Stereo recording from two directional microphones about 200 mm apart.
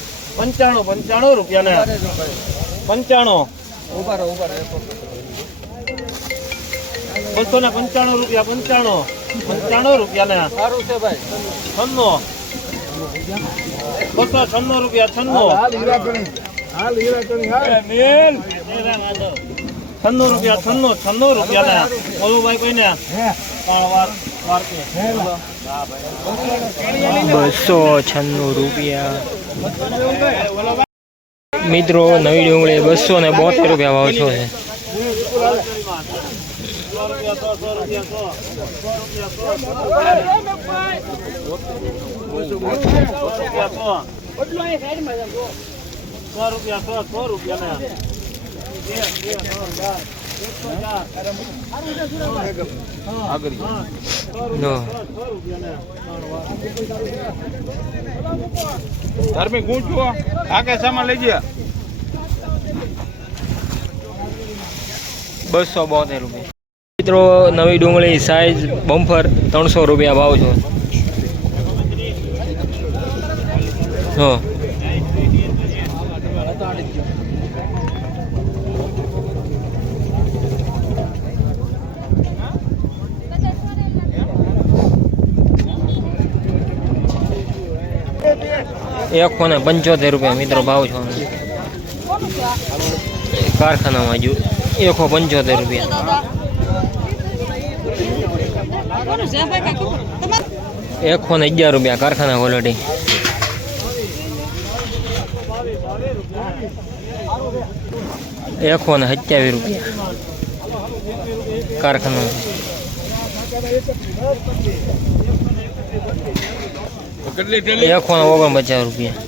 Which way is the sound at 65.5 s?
5° right (ahead or behind).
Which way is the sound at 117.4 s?
35° left (ahead or behind).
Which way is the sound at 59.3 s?
10° right (ahead or behind).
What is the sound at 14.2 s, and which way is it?
Speech, 40° left (ahead or behind).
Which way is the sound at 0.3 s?
45° left (ahead or behind).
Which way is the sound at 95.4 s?
10° right (ahead or behind).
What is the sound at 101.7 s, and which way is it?
Speech, 10° left (ahead or behind).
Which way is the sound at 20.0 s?
35° left (ahead or behind).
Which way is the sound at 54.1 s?
25° right (ahead or behind).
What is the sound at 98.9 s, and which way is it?
Speech, 50° right (ahead or behind).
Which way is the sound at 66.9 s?
5° right (ahead or behind).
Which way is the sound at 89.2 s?
10° right (ahead or behind).